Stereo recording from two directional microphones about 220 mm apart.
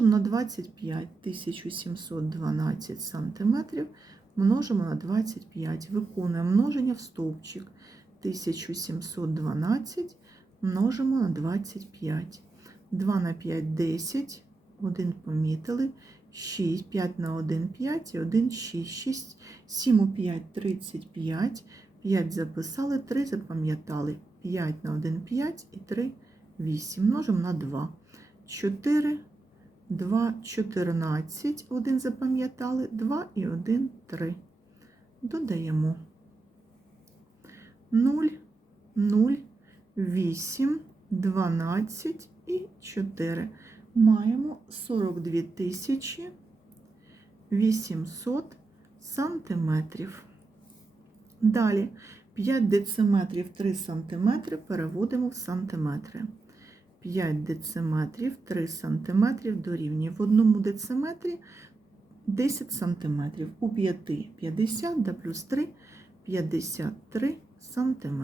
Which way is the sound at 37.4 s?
10° right (ahead or behind).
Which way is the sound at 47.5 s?
15° right (ahead or behind).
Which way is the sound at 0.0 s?
15° right (ahead or behind).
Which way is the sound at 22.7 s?
15° right (ahead or behind).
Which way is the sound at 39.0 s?
10° right (ahead or behind).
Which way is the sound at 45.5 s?
15° right (ahead or behind).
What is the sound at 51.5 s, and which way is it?
Speech, 15° right (ahead or behind).